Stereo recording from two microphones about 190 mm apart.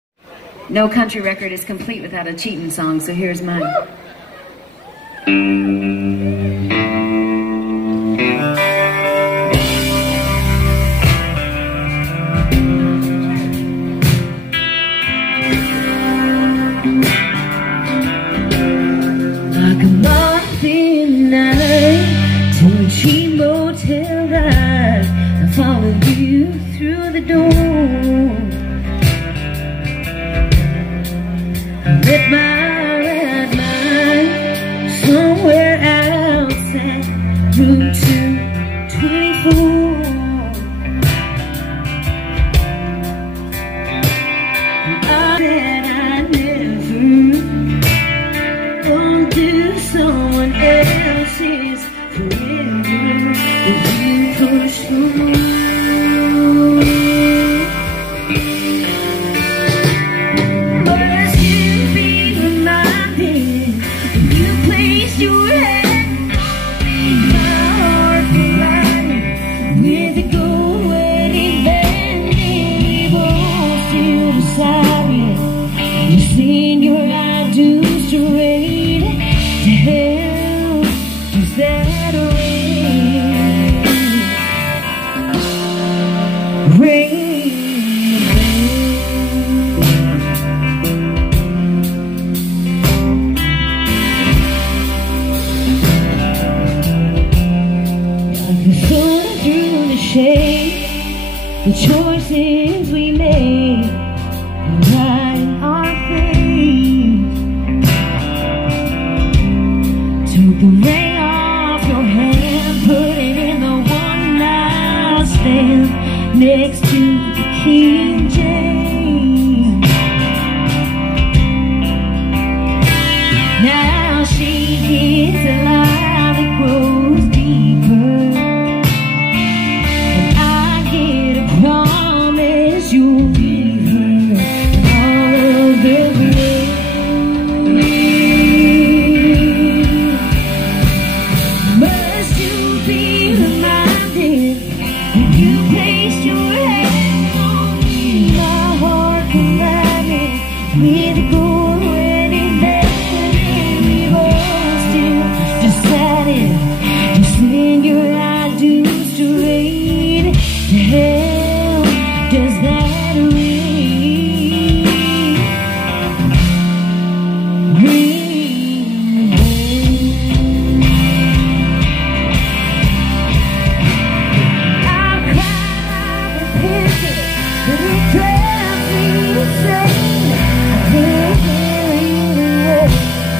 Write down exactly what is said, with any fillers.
No country record is complete without a cheating song, so here's mine. Like a morphine night to a cheap motel ride, I followed you through the door. With my red mind somewhere outside Route two twenty-four. I said I'd never undo someone else's forever if you push through. Through the shade, the choices we made right our face. Took the ring off your hand, put it in the one night stand next to the King James. Now she is alive, it grows deeper. You'll give her all of the blame. Must you be reminded that you placed your hand on me? My heart collided with a gold wedding band, and we both still decided to send your I do straight to hell. Does that ring, ring I cried like a picture, but it drives me insane. I can't hear you.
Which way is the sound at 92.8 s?
30° right (ahead or behind).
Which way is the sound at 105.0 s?
50° right (ahead or behind).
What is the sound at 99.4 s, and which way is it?
Music, 45° right (ahead or behind).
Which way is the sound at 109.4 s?
30° right (ahead or behind).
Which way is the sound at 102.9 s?
50° right (ahead or behind).